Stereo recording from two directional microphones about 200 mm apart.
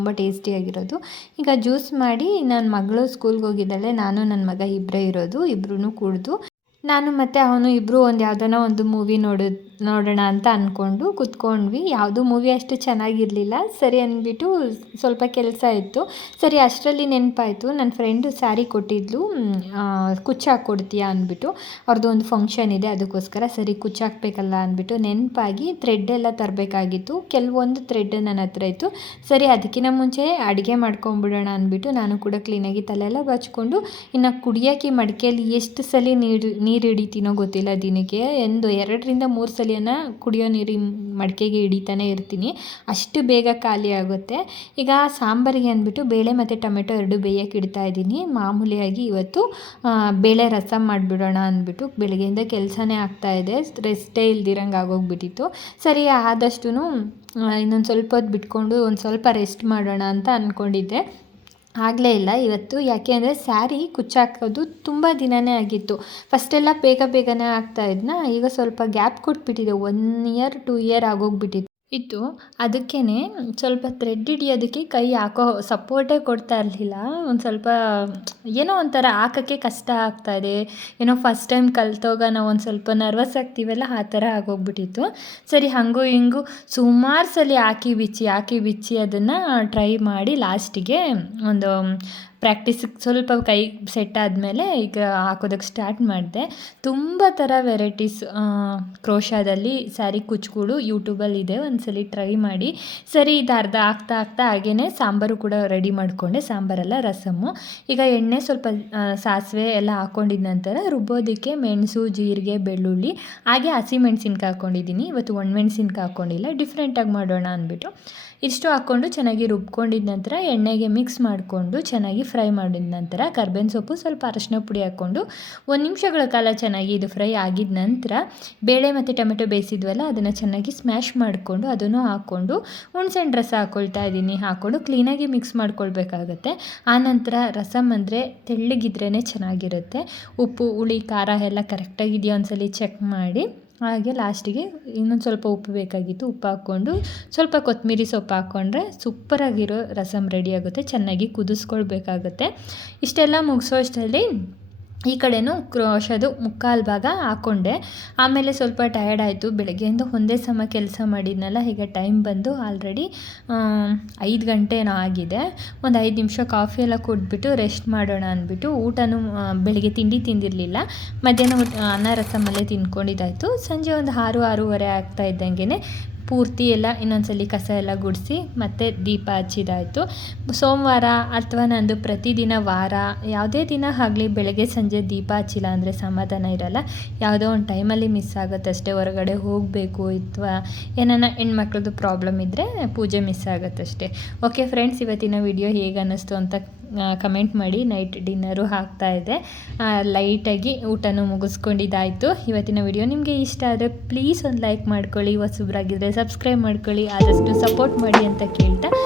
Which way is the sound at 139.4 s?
20° left (ahead or behind).